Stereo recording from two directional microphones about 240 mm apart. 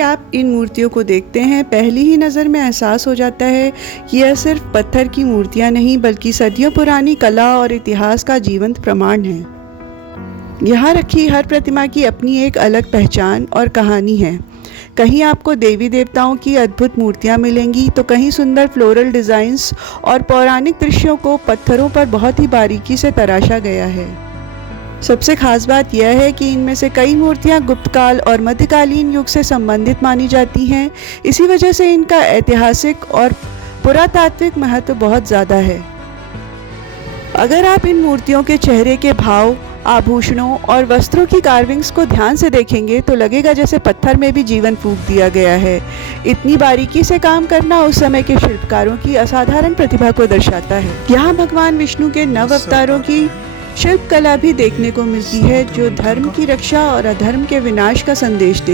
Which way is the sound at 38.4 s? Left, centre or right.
Right.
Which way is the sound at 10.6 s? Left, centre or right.
Right.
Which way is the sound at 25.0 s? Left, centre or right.
Right.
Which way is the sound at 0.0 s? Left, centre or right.
Right.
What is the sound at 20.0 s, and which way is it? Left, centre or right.
Speech, right.